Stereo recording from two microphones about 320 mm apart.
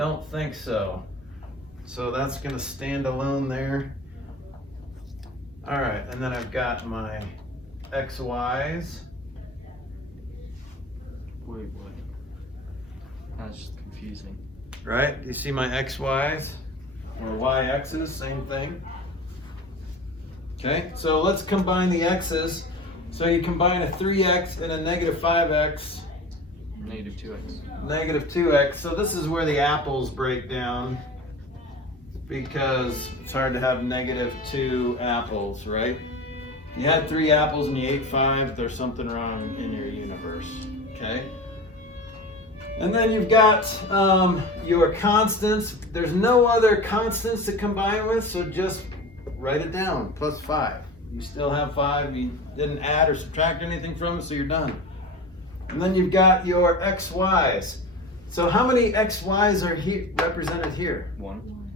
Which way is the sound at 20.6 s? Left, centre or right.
Centre.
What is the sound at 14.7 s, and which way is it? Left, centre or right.
Speech, centre.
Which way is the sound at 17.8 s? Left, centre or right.
Centre.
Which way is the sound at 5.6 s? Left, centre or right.
Centre.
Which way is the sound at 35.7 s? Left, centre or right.
Left.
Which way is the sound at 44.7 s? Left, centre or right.
Centre.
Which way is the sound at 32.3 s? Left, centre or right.
Centre.